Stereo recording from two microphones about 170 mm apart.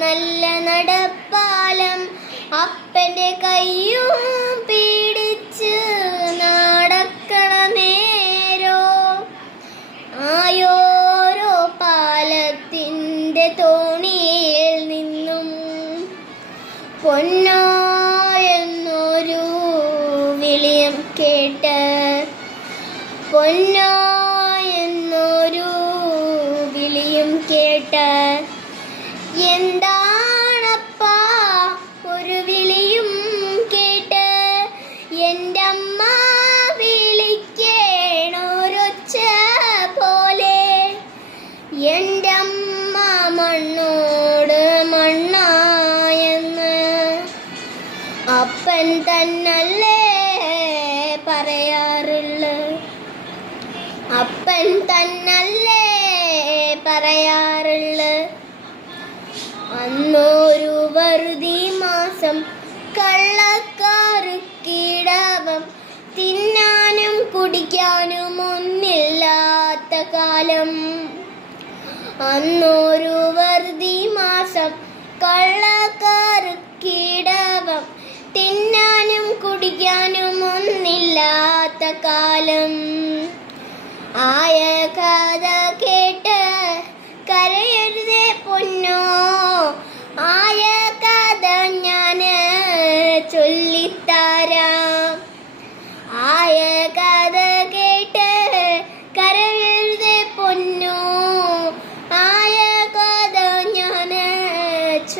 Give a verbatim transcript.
നല്ല നടപ്പാലം അപ്പന്റെ കയ്യും പിടിച്ച് നടക്കണ നേരോ ആയോരോ പാലത്തിൻ്റെ തോണിയിൽ നിന്നും പൊന്നോ എന്നൊരു വിളിയം കേട്ട് പൊന്നോ എന്നൊരു വിളിയും കേട്ട് എന്താണപ്പാ ഒരു വിളിയും കേട്ട് എൻ്റെ അമ്മ വിളിക്കേണൊരൊച്ച പോലെ എൻ്റെ അമ്മ മണ്ണോട് മണ്ണായെന്ന് അപ്പൻ തന്നല്ലേ പറയാറുള്ളു അപ്പൻ തന്നല്ലേ പറയാറുള്ളു അന്നൊരു വറുതി മാസം കള്ളക്കാറ് കിടവം തിന്നാനും കുടിക്കാനും ഒന്നില്ലാത്ത കാലം അന്നൊരു വറുതി മാസം കള്ളക്കാറ് കിടവം തിന്നാനും കുടിക്കാനും ഒന്നില്ലാത്ത കാലം ആയ കഥ കേട്ട് കരയരുതേ പൊന്നോ ആയ കഥ ഞാൻ ചൊല്ലിത്തരാം ആയ കഥ കേട്ട് കരയരുതേ പൊന്നോ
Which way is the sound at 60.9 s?
15° left (ahead or behind).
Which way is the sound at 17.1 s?
15° left (ahead or behind).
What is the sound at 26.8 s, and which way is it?
Child singing, 15° left (ahead or behind).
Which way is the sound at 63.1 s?
15° left (ahead or behind).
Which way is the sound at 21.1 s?
15° left (ahead or behind).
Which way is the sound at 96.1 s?
10° left (ahead or behind).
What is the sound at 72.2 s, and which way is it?
Child singing, 15° left (ahead or behind).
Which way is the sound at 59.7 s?
20° left (ahead or behind).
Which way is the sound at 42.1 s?
15° left (ahead or behind).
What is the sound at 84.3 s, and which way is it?
Child singing, 15° left (ahead or behind).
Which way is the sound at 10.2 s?
10° left (ahead or behind).